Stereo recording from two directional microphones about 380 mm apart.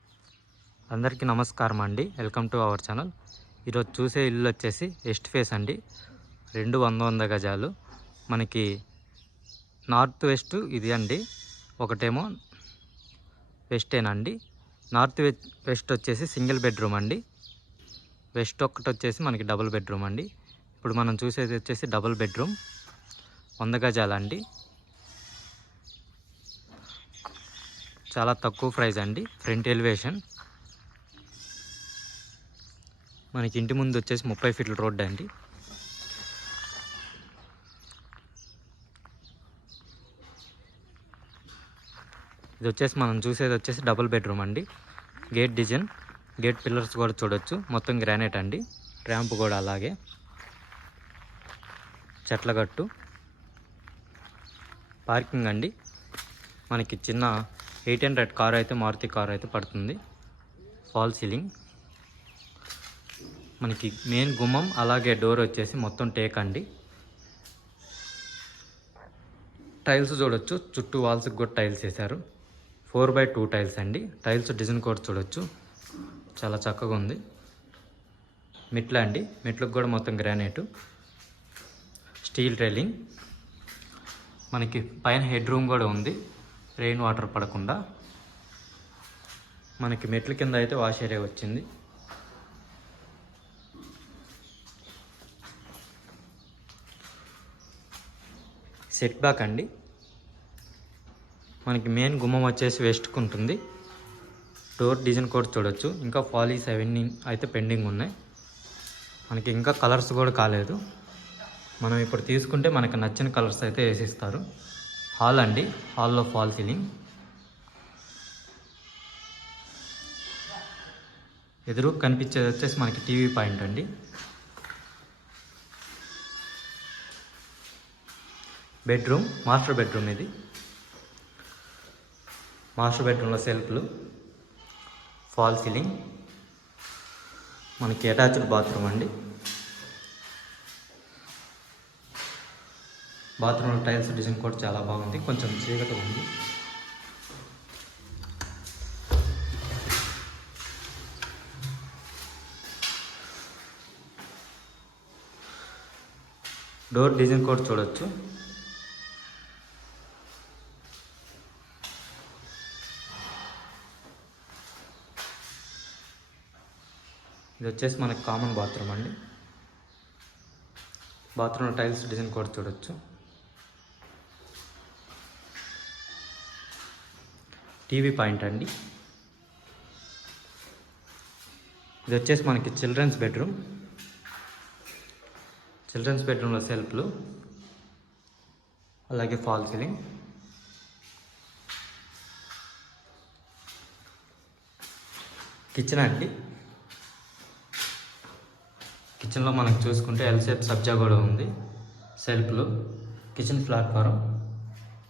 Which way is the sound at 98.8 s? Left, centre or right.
Centre.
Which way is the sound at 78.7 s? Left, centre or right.
Centre.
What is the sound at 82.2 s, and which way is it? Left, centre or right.
Speech, centre.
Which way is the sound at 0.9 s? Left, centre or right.
Centre.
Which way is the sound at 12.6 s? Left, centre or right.
Right.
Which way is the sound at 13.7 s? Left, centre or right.
Centre.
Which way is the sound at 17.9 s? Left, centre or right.
Right.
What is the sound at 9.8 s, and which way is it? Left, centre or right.
Speech, centre.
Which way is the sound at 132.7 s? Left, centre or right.
Centre.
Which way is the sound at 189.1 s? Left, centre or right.
Centre.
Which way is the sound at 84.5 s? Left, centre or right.
Centre.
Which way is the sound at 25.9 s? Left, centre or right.
Right.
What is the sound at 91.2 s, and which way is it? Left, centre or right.
Speech, centre.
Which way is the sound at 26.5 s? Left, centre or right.
Right.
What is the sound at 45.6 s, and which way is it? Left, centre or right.
Speech, centre.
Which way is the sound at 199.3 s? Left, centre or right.
Centre.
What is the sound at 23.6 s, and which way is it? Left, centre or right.
Speech, centre.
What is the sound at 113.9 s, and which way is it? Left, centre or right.
Speech, centre.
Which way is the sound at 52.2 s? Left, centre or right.
Centre.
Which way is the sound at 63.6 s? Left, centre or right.
Centre.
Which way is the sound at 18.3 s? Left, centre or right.
Centre.